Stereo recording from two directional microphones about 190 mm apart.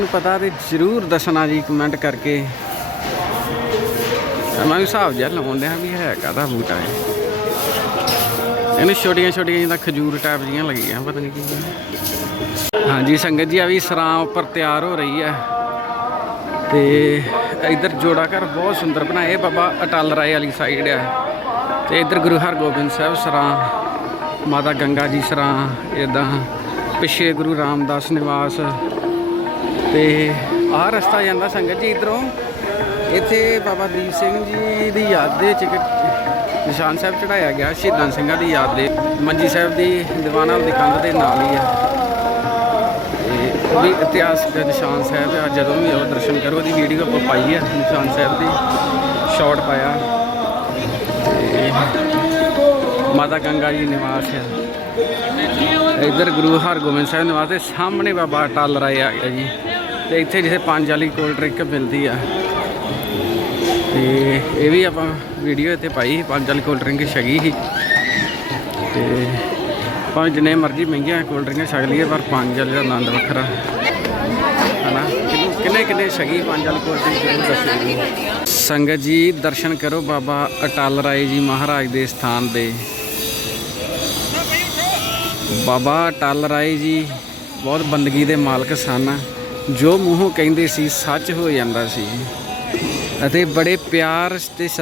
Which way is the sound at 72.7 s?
65° right (ahead or behind).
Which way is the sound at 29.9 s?
5° left (ahead or behind).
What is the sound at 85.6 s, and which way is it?
Speech, 10° left (ahead or behind).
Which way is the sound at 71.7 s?
Centre (ahead or behind).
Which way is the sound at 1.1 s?
5° left (ahead or behind).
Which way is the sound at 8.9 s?
5° left (ahead or behind).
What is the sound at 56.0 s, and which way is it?
Speech, 20° right (ahead or behind).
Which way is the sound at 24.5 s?
Centre (ahead or behind).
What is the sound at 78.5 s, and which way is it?
Speech, 5° left (ahead or behind).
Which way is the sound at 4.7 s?
Centre (ahead or behind).